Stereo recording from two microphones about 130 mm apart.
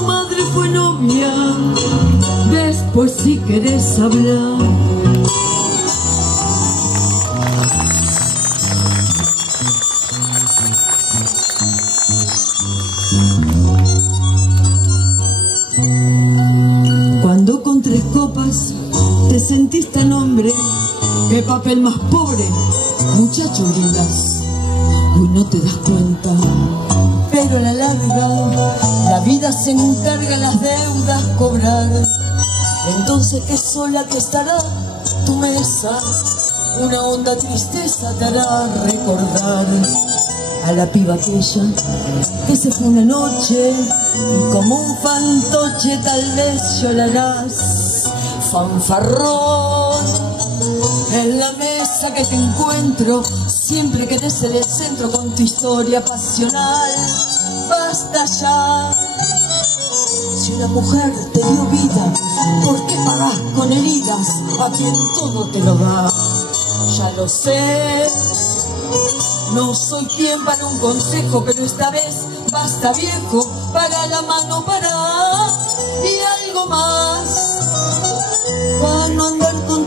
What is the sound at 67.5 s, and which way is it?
Music, 35° left (ahead or behind).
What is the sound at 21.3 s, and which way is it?
Speech, 35° left (ahead or behind).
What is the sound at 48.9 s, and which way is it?
Music, 35° left (ahead or behind).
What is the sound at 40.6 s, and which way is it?
Music, 35° left (ahead or behind).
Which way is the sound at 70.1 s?
35° left (ahead or behind).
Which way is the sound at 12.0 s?
35° left (ahead or behind).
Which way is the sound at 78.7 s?
35° left (ahead or behind).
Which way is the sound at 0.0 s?
40° left (ahead or behind).